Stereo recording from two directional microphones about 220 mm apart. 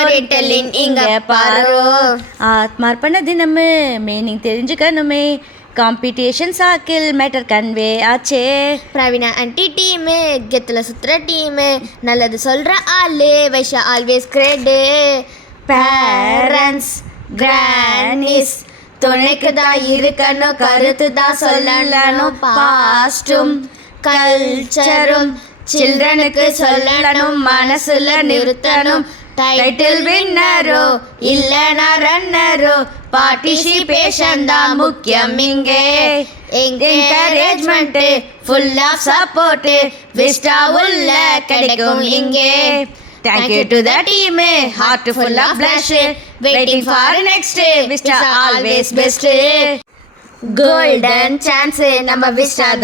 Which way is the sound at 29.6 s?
10° right (ahead or behind).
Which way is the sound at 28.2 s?
25° left (ahead or behind).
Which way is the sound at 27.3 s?
Centre (ahead or behind).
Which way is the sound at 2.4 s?
10° right (ahead or behind).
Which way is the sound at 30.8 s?
25° left (ahead or behind).